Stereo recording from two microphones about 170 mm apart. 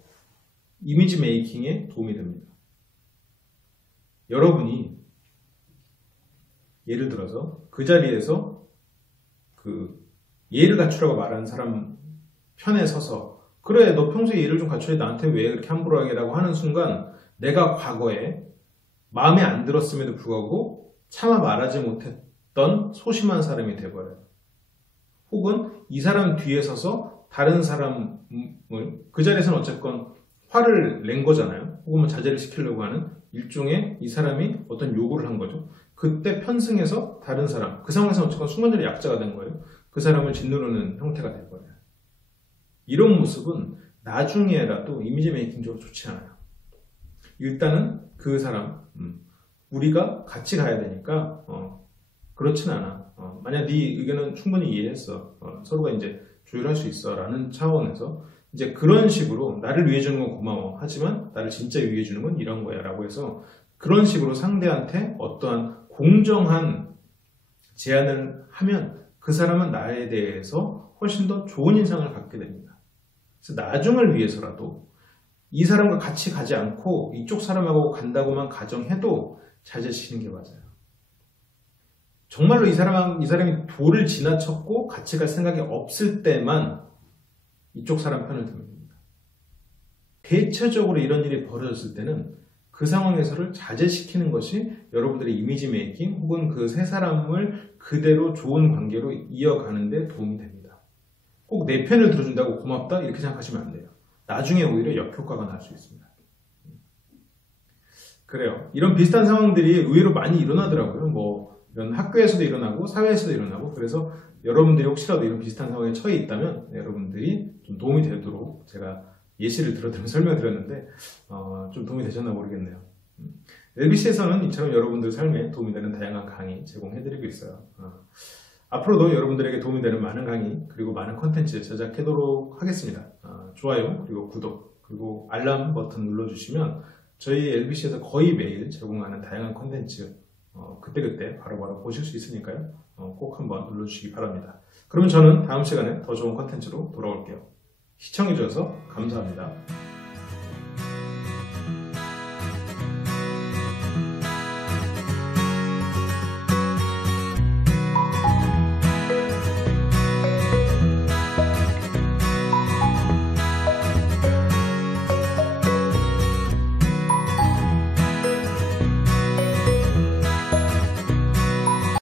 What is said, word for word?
이미지 메이킹에 도움이 됩니다. 여러분이 예를 들어서 그 자리에서 그 예를 갖추라고 말하는 사람 편에 서서 그래 너 평소에 예를 좀 갖춰야 나한테 왜 그렇게 함부로 하게 라고 하는 순간 내가 과거에 마음에 안 들었음에도 불구하고 차마 말하지 못했던 소심한 사람이 돼버려요. 혹은 이 사람 뒤에 서서 다른 사람을 그 자리에서는 어쨌건 화를 낸 거잖아요. 혹은 뭐 자제를 시키려고 하는 일종의 이 사람이 어떤 요구를 한 거죠. 그때 편승해서 다른 사람, 그 상황에서 어쨌건 순간적으로 약자가 된 거예요. 그 사람을 짓누르는 형태가 돼버려요. 이런 모습은 나중에라도 이미지 메이킹적으로 좋지 않아요. 일단은 그 사람, 음, 우리가 같이 가야 되니까 어, 그렇진 않아. 어, 만약 네 의견은 충분히 이해했어. 어, 서로가 이제 조율할 수 있어 라는 차원에서 이제 그런 식으로 나를 위해주는 건 고마워. 하지만 나를 진짜 위해주는 건 이런 거야 라고 해서 그런 식으로 상대한테 어떠한 공정한 제안을 하면 그 사람은 나에 대해서 훨씬 더 좋은 인상을 갖게 됩니다. 그래서 나중을 위해서라도 이 사람과 같이 가지 않고 이쪽 사람하고 간다고만 가정해도 자제시키는 게 맞아요. 정말로 이 사람, 이 사람이 도를 지나쳤고 같이 갈 생각이 없을 때만 이쪽 사람 편을 듭니다. 대체적으로 이런 일이 벌어졌을 때는 그 상황에서를 자제시키는 것이 여러분들의 이미지 메이킹 혹은 그 세 사람을 그대로 좋은 관계로 이어가는 데 도움이 됩니다. 꼭 내 편을 들어준다고 고맙다 이렇게 생각하시면 안 돼요. 나중에 오히려 역효과가 날 수 있습니다. 그래요. 이런 비슷한 상황들이 의외로 많이 일어나더라고요. 뭐 이런 학교에서도 일어나고 사회에서도 일어나고 그래서 여러분들이 혹시라도 이런 비슷한 상황에 처해 있다면 여러분들이 좀 도움이 되도록 제가 예시를 들어드리면 설명드렸는데 어, 좀 도움이 되셨나 모르겠네요. 엘비씨에서는 이처럼 여러분들 삶에 도움이 되는 다양한 강의 제공해드리고 있어요. 어. 앞으로도 여러분들에게 도움이 되는 많은 강의 그리고 많은 콘텐츠 제작하도록 하겠습니다. 어, 좋아요 그리고 구독 그리고 알람 버튼 눌러주시면 저희 엘비씨에서 거의 매일 제공하는 다양한 콘텐츠 어, 그때그때 바로바로 보실 수 있으니까요. 어, 꼭 한번 눌러주시기 바랍니다. 그러면 저는 다음 시간에 더 좋은 콘텐츠로 돌아올게요. 시청해주셔서 감사합니다.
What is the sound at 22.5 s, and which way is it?
A man's voice, 10° right (ahead or behind).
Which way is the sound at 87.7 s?
10° right (ahead or behind).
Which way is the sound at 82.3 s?
10° right (ahead or behind).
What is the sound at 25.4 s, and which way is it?
A man's voice, 10° right (ahead or behind).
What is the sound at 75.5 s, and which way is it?
A man's voice, 10° right (ahead or behind).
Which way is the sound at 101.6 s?
10° right (ahead or behind).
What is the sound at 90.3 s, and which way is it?
A man's voice, 10° right (ahead or behind).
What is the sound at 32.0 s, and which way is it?
A man's voice, 10° right (ahead or behind).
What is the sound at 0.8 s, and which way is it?
A man's voice, 10° right (ahead or behind).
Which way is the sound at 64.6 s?
10° right (ahead or behind).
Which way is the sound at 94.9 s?
10° right (ahead or behind).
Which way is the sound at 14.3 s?
10° right (ahead or behind).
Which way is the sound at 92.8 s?
10° right (ahead or behind).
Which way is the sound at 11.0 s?
10° right (ahead or behind).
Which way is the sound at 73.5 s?
10° right (ahead or behind).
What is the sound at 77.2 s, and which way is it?
A man's voice, 10° right (ahead or behind).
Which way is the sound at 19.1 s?
10° right (ahead or behind).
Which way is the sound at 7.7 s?
10° right (ahead or behind).